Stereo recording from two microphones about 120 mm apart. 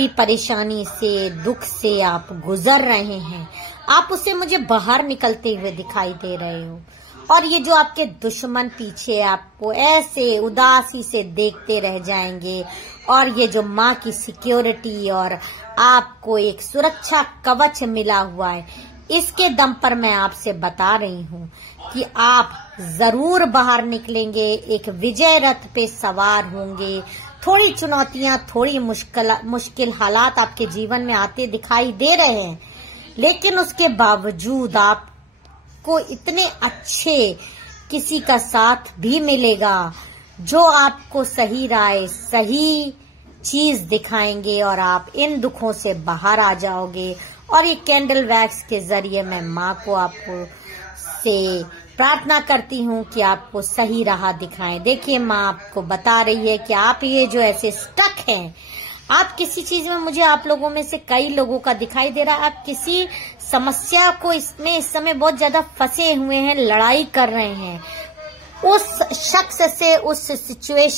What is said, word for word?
परेशानी से, दुख से आप गुजर रहे हैं, आप उसे मुझे बाहर निकलते हुए दिखाई दे रहे हो। और ये जो आपके दुश्मन पीछे आपको ऐसे उदासी से देखते रह जाएंगे, और ये जो माँ की सिक्योरिटी और आपको एक सुरक्षा कवच मिला हुआ है, इसके दम पर मैं आपसे बता रही हूँ कि आप जरूर बाहर निकलेंगे, एक विजय रथ पे सवार होंगे। थोड़ी चुनौतियां, थोड़ी मुश्किल मुश्किल हालात आपके जीवन में आते दिखाई दे रहे हैं, लेकिन उसके बावजूद आपको इतने अच्छे किसी का साथ भी मिलेगा जो आपको सही राय, सही चीज दिखाएंगे और आप इन दुखों से बाहर आ जाओगे। और ये कैंडल वैक्स के जरिए मैं माँ को आपको से प्रार्थना करती हूँ कि आपको सही राह दिखाएं। देखिए, माँ आपको बता रही है कि आप ये जो ऐसे स्टक हैं, आप किसी चीज में, मुझे आप लोगों में से कई लोगों का दिखाई दे रहा है, आप किसी समस्या को इसमें इस समय बहुत ज्यादा फंसे हुए हैं, लड़ाई कर रहे हैं उस शख्स से, उस सिचुएशन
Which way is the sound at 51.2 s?
30° right (ahead or behind).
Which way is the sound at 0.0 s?
30° right (ahead or behind).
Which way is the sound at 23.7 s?
30° right (ahead or behind).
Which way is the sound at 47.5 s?
25° right (ahead or behind).